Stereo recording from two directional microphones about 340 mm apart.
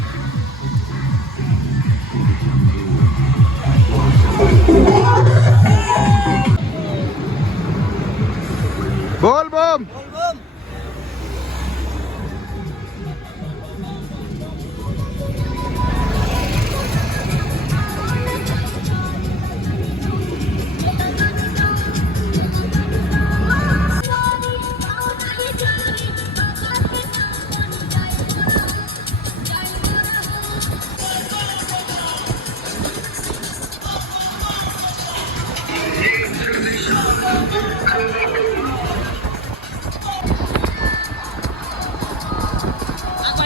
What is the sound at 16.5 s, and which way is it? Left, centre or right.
Music, right.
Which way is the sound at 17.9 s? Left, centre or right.
Centre.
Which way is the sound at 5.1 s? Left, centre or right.
Centre.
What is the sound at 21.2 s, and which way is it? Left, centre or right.
Music, left.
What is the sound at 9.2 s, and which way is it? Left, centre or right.
Boat, centre.